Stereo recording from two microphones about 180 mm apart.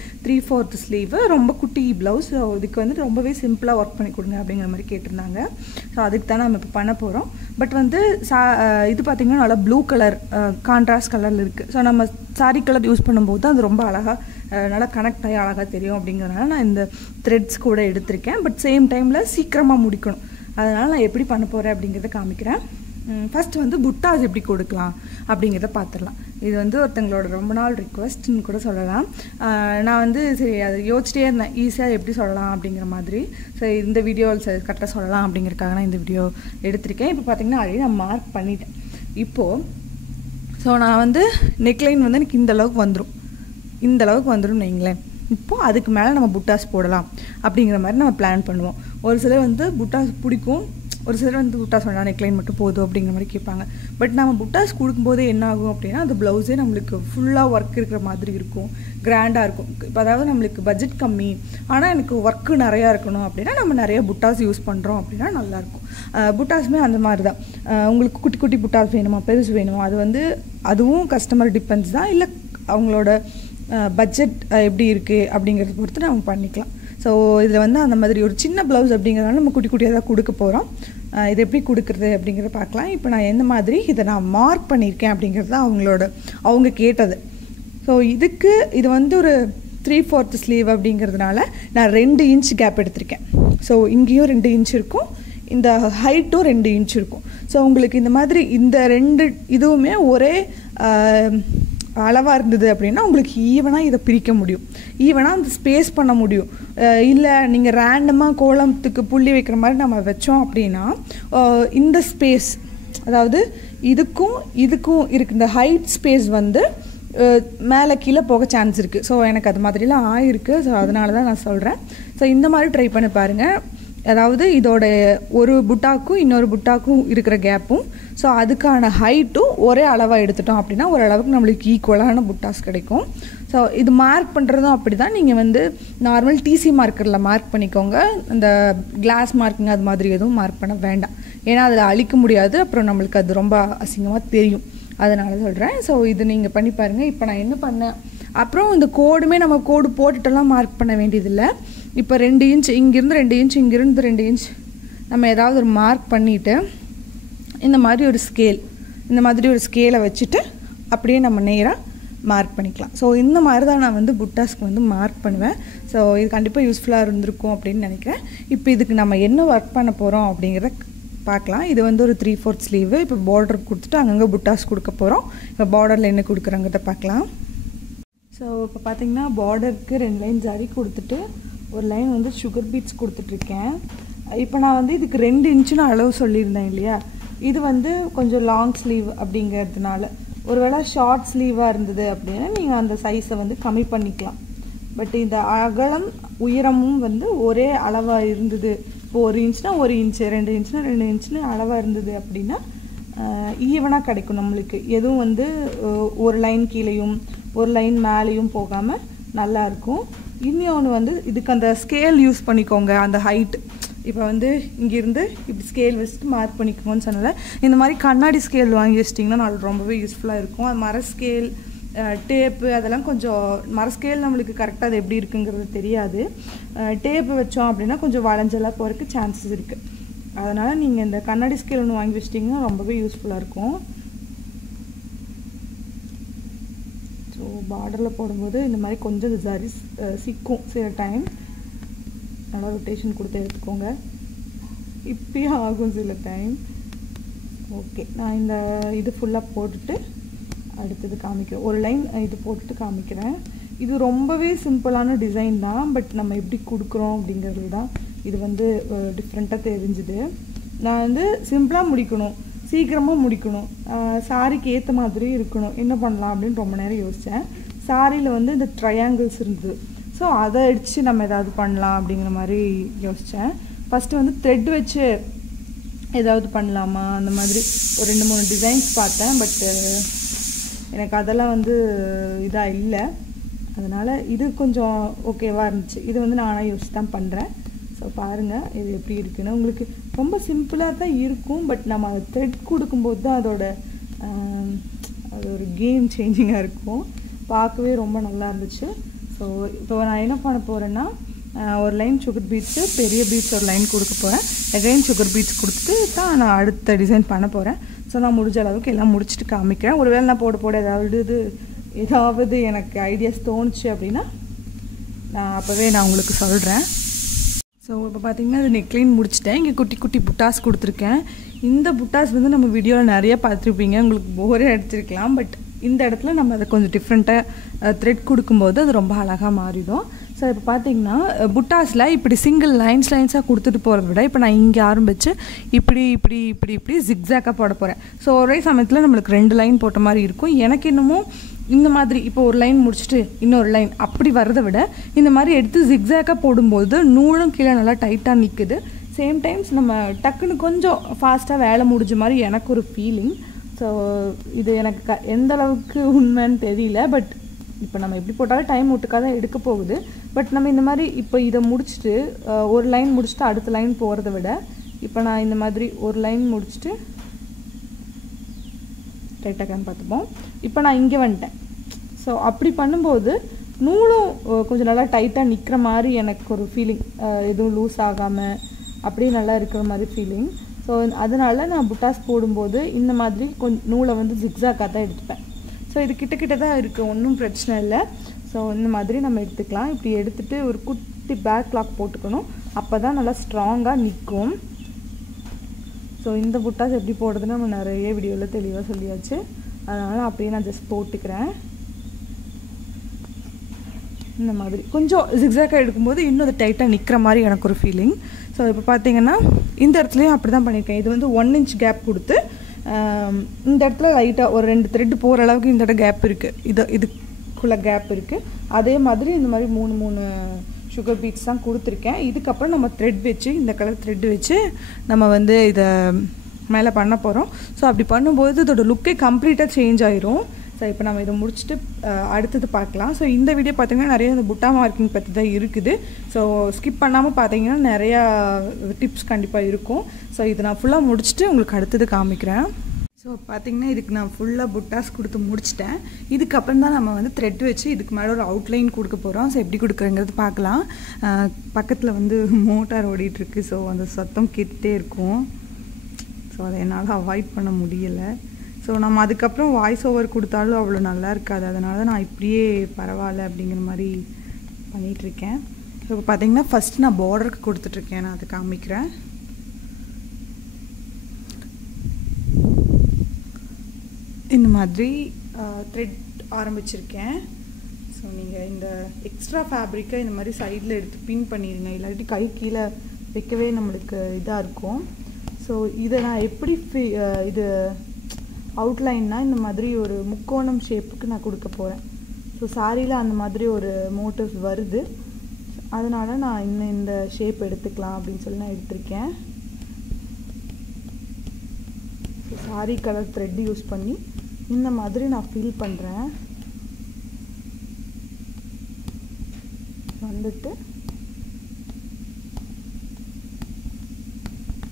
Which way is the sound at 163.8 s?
50° left (ahead or behind).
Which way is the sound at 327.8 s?
50° left (ahead or behind).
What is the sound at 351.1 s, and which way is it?
A woman's voice, 40° left (ahead or behind).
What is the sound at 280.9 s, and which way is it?
A woman's voice, 35° left (ahead or behind).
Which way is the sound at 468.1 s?
65° left (ahead or behind).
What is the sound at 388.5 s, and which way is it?
Speech, 10° left (ahead or behind).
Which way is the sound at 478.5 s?
40° left (ahead or behind).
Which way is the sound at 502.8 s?
20° left (ahead or behind).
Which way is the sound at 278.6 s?
35° left (ahead or behind).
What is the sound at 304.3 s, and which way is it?
Snake, 45° left (ahead or behind).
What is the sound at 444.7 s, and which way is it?
A woman's voice, 60° left (ahead or behind).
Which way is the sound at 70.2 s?
45° left (ahead or behind).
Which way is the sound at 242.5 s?
30° left (ahead or behind).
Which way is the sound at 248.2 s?
30° left (ahead or behind).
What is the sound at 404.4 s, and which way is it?
A woman's voice, 15° left (ahead or behind).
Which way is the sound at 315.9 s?
55° left (ahead or behind).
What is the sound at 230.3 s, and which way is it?
A woman's voice, 35° left (ahead or behind).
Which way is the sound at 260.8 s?
30° left (ahead or behind).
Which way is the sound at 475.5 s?
35° left (ahead or behind).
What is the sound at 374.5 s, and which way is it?
Speech, 25° left (ahead or behind).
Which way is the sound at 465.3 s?
45° left (ahead or behind).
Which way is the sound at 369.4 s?
30° left (ahead or behind).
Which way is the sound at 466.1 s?
60° left (ahead or behind).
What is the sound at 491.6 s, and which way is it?
A woman's voice, 20° left (ahead or behind).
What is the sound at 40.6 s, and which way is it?
A woman's voice, 65° left (ahead or behind).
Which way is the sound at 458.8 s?
50° left (ahead or behind).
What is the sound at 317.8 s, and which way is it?
Speech, 55° left (ahead or behind).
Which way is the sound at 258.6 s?
30° left (ahead or behind).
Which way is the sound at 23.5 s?
60° left (ahead or behind).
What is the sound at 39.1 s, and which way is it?
A woman's voice, 60° left (ahead or behind).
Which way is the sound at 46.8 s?
60° left (ahead or behind).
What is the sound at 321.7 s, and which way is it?
Speech, 45° left (ahead or behind).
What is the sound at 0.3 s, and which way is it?
A woman's voice, 55° left (ahead or behind).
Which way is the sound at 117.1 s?
30° left (ahead or behind).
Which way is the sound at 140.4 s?
50° left (ahead or behind).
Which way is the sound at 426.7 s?
50° left (ahead or behind).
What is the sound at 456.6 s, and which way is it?
Speech, 50° left (ahead or behind).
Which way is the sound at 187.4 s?
25° left (ahead or behind).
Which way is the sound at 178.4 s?
45° left (ahead or behind).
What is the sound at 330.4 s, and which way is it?
A woman's voice, 20° left (ahead or behind).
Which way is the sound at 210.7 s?
25° left (ahead or behind).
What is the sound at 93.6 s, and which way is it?
A woman's voice, 45° left (ahead or behind).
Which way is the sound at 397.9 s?
15° left (ahead or behind).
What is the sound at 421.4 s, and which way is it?
Speech, 25° left (ahead or behind).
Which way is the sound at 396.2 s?
10° left (ahead or behind).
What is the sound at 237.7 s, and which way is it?
A woman's voice, 30° left (ahead or behind).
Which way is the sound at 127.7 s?
45° left (ahead or behind).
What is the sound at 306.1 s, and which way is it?
Speech, 50° left (ahead or behind).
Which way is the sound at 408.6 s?
50° left (ahead or behind).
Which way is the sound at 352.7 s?
30° left (ahead or behind).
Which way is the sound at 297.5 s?
25° left (ahead or behind).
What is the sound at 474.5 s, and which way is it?
A woman's voice, 65° left (ahead or behind).